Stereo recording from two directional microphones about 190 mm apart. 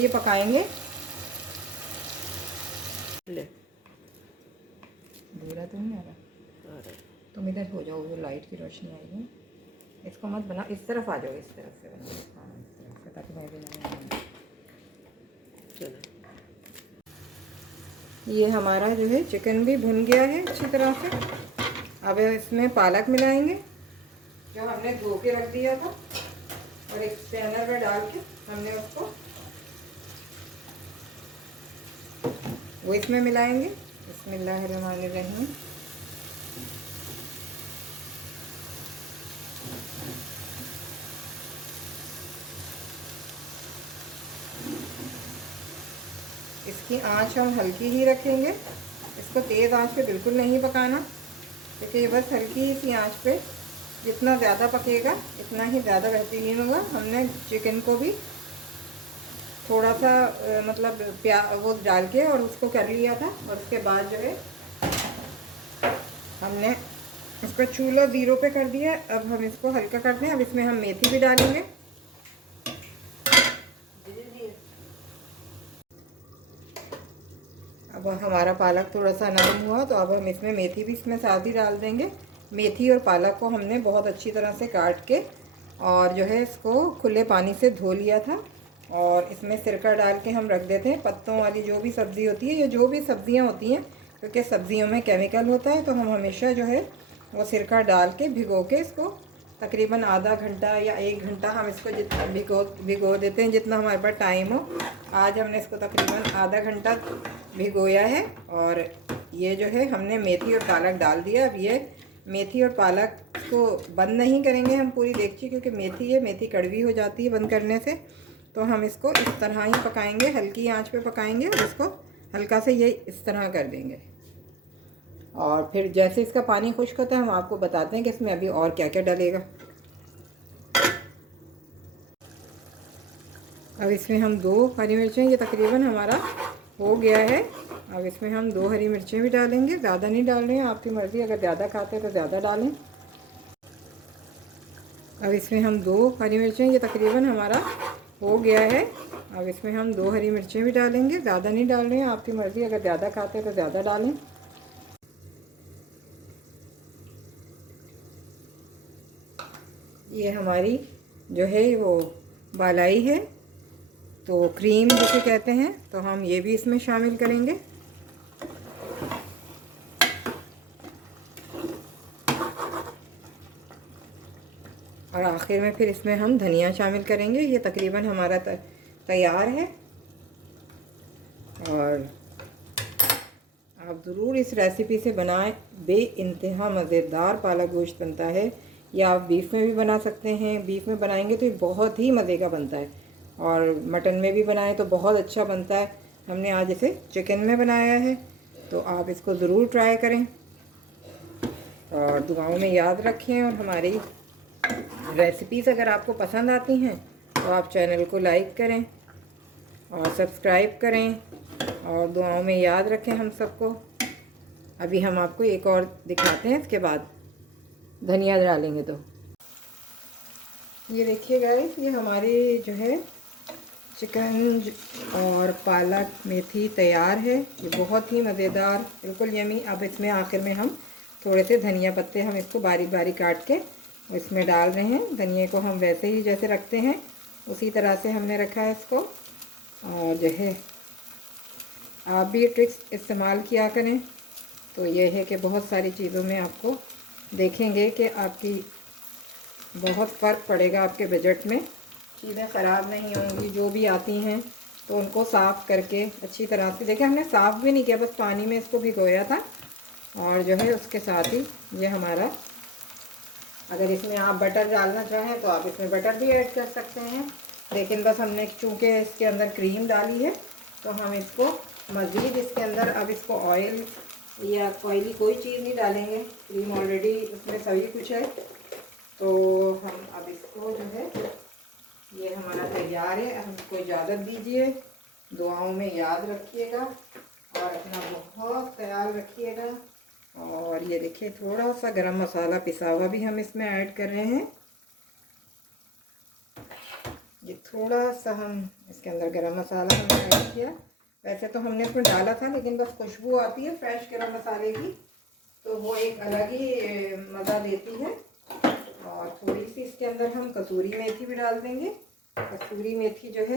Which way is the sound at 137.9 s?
60° right (ahead or behind).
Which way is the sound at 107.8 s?
70° right (ahead or behind).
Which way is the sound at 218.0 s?
25° right (ahead or behind).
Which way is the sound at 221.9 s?
60° left (ahead or behind).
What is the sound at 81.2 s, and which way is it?
A woman's voice, 65° right (ahead or behind).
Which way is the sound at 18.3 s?
25° right (ahead or behind).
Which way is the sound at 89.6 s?
60° right (ahead or behind).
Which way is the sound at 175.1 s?
60° right (ahead or behind).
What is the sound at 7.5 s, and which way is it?
Speech, 20° right (ahead or behind).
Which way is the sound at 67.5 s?
45° right (ahead or behind).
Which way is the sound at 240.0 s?
60° left (ahead or behind).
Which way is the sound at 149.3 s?
60° right (ahead or behind).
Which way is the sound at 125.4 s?
30° right (ahead or behind).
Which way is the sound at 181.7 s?
50° right (ahead or behind).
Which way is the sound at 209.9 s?
55° right (ahead or behind).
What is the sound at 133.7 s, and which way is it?
A woman's voice, 50° right (ahead or behind).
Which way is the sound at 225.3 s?
60° left (ahead or behind).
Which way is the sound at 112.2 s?
70° right (ahead or behind).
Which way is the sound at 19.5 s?
55° right (ahead or behind).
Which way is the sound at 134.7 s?
60° right (ahead or behind).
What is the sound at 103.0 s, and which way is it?
A woman's voice, 65° right (ahead or behind).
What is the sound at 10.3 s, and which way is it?
A woman's voice, 10° right (ahead or behind).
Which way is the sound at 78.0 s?
55° right (ahead or behind).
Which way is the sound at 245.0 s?
60° left (ahead or behind).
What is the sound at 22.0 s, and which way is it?
Speech, 60° right (ahead or behind).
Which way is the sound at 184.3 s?
45° right (ahead or behind).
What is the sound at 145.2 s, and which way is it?
Speech, 55° right (ahead or behind).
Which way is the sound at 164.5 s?
65° right (ahead or behind).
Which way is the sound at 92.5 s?
65° right (ahead or behind).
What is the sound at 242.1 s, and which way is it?
Speech, 60° left (ahead or behind).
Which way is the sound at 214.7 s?
50° right (ahead or behind).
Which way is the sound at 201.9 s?
60° right (ahead or behind).